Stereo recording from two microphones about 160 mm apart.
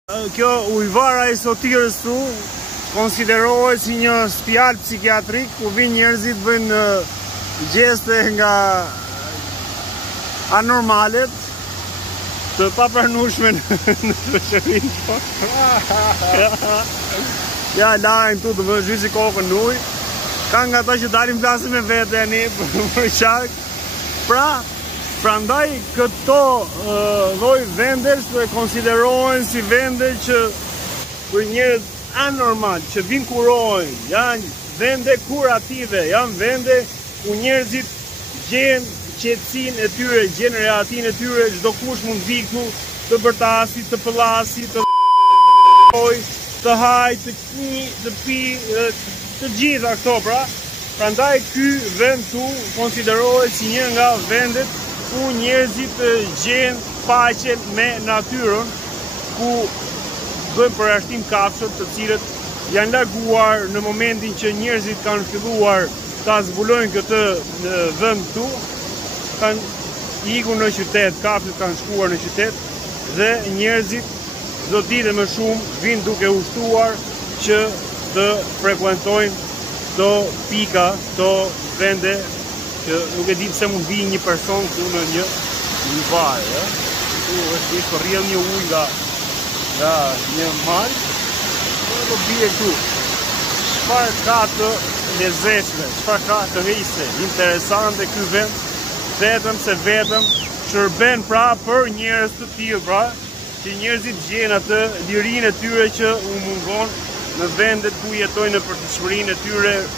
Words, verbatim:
Kjo ujvara e sotirës tu konsiderohet si një spital psikiatrik ku vinë njerëzit bëjnë gjeste nga anormalet të papranueshme në shoqërinë. Ja, lajnë tu të më zhysi kokën në ujë. Ka nga ta që dalim flasim me vete e një për qark. Pra, prandaj këto uh, lloj vendesh të konsiderohen si vende që për njerëz anormal, që vinë kurohen, janë vende kurative, janë vende ku njerëzit gjenë qetësinë e tyre, gjenë rehatin e tyre, çdo kush mund viku të bërtasi, të pëllasi, të të haj, të qni, të pi, të gjitha këto pra. Prandaj ky vend tu konsiderohet si një nga vendet ku njerëzit gjenë paqen me natyrën, ku bëjnë përjashtim kafshët të cilët janë larguar në momentin që njerëzit kanë filluar ta zbulojnë këtë vend tu, kanë ikur në qytet, kafshët kanë shkuar në qytet dhe njerëzit çdo ditë më shumë vinë duke ushtuar që të frekuentojnë këto pika, këto vende që nuk e di pse mund vinë një person këtu në një ujvarë. Këtu është ishte rrjedh një ujë nga nga një mal, do bie këtu. Çfarë ka të lezetshme, çfarë ka të hiqse, interesante ky vend, vetëm se vetëm shërben pra për njerëz të tillë pra, që njerëzit gjejnë atë lirinë e tyre që u mungon në vendet ku jetojnë në përditshmërinë e tyre,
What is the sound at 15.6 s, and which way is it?
Speech, 60° left (ahead or behind).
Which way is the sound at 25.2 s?
5° left (ahead or behind).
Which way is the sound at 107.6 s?
5° right (ahead or behind).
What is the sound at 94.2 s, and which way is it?
Speech, 10° right (ahead or behind).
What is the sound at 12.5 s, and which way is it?
Speech, 35° left (ahead or behind).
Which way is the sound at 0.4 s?
10° left (ahead or behind).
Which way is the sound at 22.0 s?
15° left (ahead or behind).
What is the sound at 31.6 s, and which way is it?
Speech, centre (ahead or behind).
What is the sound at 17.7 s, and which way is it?
Speech, 25° left (ahead or behind).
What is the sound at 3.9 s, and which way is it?
Speech, 25° left (ahead or behind).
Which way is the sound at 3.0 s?
15° left (ahead or behind).